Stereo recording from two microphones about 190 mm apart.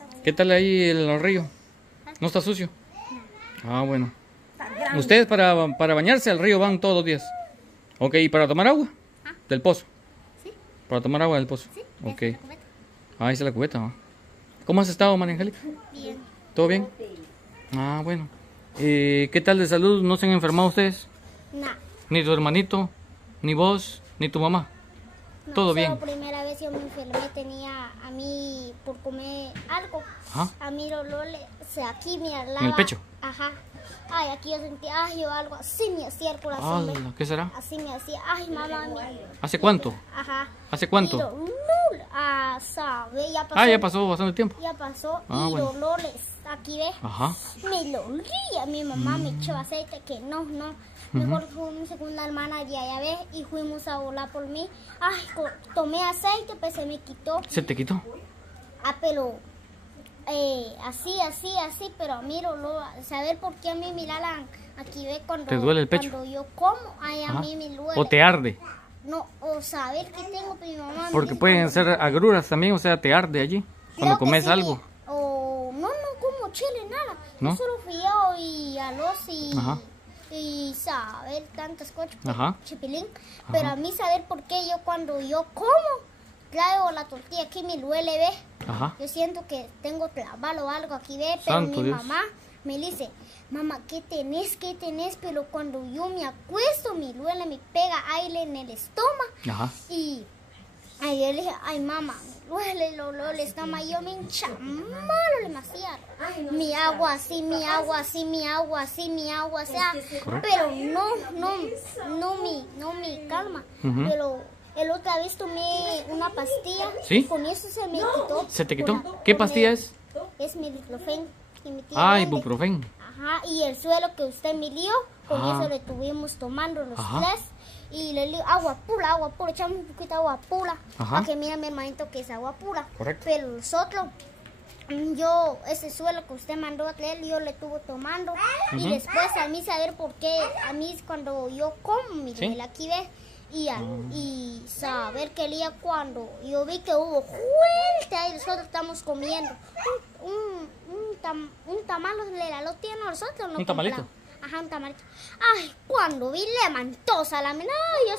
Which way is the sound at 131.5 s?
Centre (ahead or behind).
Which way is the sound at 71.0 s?
15° left (ahead or behind).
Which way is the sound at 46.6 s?
25° left (ahead or behind).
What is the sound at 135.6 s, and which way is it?
A woman's voice, centre (ahead or behind).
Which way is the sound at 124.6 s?
35° left (ahead or behind).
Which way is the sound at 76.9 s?
5° left (ahead or behind).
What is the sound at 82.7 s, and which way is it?
A child's voice, 20° left (ahead or behind).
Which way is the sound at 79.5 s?
5° left (ahead or behind).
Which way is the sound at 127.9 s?
20° left (ahead or behind).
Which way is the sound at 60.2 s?
30° left (ahead or behind).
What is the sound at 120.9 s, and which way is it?
A woman's voice, 10° left (ahead or behind).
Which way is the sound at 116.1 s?
15° left (ahead or behind).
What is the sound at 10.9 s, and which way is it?
A child's voice, centre (ahead or behind).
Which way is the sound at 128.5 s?
10° right (ahead or behind).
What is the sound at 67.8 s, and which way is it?
A child's voice, 5° left (ahead or behind).